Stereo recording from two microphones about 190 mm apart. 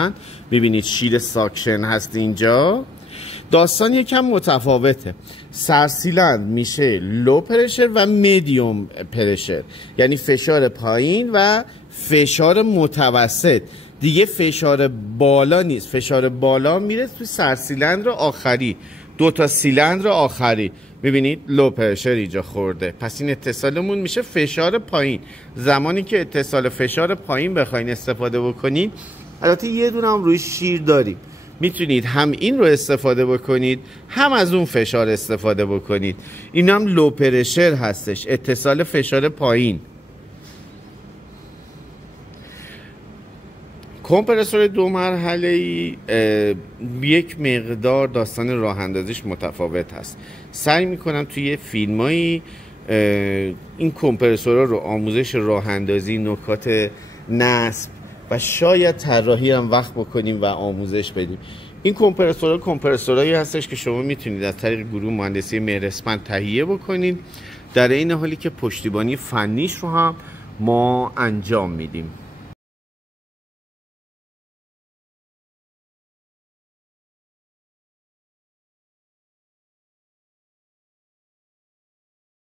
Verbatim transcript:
ببینید شیر ساکشن هست اینجا. داستان یکم متفاوته. سرسیلند میشه لو پرشر و میدیوم پرشر، یعنی فشار پایین و فشار متوسط. دیگه فشار بالا نیست. فشار بالا میره توی سرسیلندر آخری، دو تا سیلندر آخری. ببینید لو پرشر اینجا خورده، پس این اتصالمون میشه فشار پایین. زمانی که اتصال فشار پایین بخواین استفاده بکنید، البته یه دونه هم روی شیر داریم، میتونید هم این رو استفاده بکنید هم از اون فشار استفاده بکنید. این هم لو پرشر هستش، اتصال فشار پایین. کمپرسور دو مرحله ای یک مقدار داستان راه اندازیش متفاوت هست. سعی میکنم توی فیلمایی این کمپرسورها رو آموزش راه اندازی، نکات نصب و شاید طراحی هم وقت بکنیم و آموزش بدیم. این کمپرسورها کمپرسورهایی هستش که شما میتونید از طریق گروه مهندسی مهراسپند تهیه بکنید، در این حالی که پشتیبانی فنیش رو هم ما انجام میدیم.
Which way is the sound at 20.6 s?
Centre (ahead or behind).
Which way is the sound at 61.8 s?
20° left (ahead or behind).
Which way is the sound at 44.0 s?
Centre (ahead or behind).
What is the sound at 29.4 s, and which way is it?
A man's voice, 15° right (ahead or behind).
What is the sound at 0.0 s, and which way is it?
A man's voice, 30° left (ahead or behind).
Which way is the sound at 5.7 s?
20° left (ahead or behind).